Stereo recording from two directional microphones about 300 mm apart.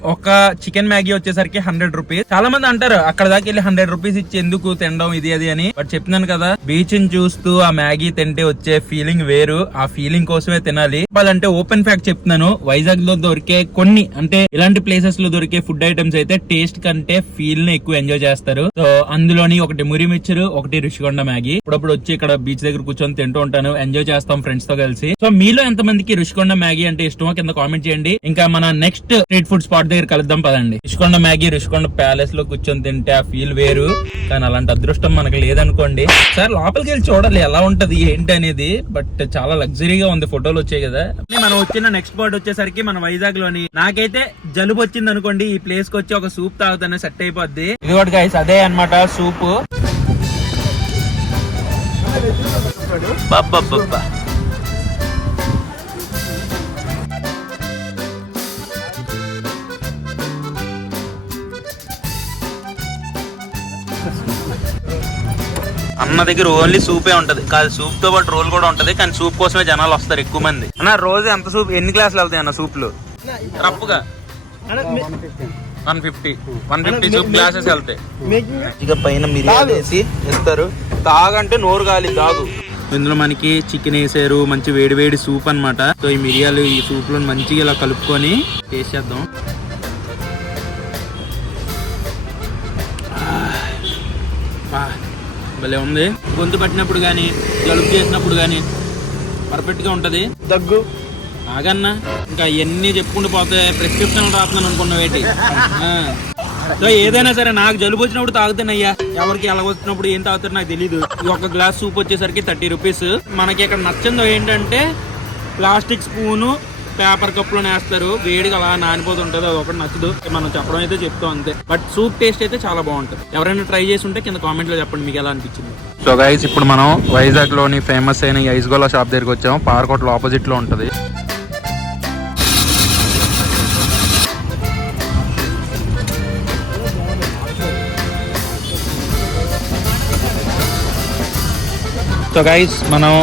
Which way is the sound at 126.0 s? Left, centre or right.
Centre.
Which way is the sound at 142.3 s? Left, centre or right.
Centre.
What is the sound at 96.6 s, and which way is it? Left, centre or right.
Speech, left.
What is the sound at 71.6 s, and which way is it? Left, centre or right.
Speech, centre.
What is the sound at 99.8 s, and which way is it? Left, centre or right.
Speech, left.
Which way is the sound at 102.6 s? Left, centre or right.
Left.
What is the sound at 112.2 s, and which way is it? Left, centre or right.
Speech, left.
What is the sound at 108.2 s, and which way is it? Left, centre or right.
Speech, centre.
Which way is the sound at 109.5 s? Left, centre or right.
Left.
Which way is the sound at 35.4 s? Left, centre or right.
Right.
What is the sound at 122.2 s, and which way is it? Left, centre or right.
Speech, centre.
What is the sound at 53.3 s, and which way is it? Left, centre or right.
Speech, centre.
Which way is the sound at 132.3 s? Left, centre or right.
Centre.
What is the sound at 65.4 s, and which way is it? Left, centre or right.
Speech, centre.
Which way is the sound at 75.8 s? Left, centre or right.
Centre.